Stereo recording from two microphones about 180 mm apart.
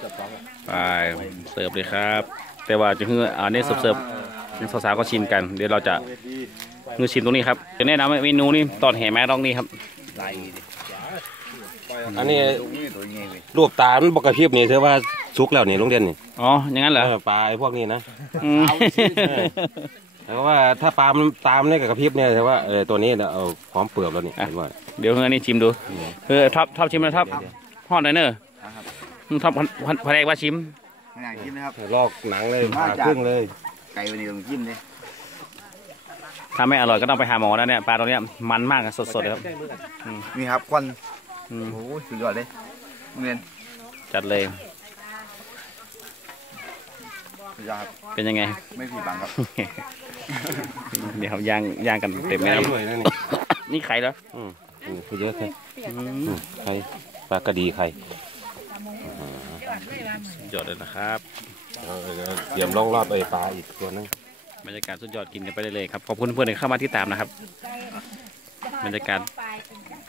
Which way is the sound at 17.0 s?
35° right (ahead or behind).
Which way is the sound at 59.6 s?
60° right (ahead or behind).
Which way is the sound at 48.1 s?
10° left (ahead or behind).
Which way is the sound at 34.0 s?
10° right (ahead or behind).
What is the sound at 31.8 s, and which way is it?
Speech, 55° right (ahead or behind).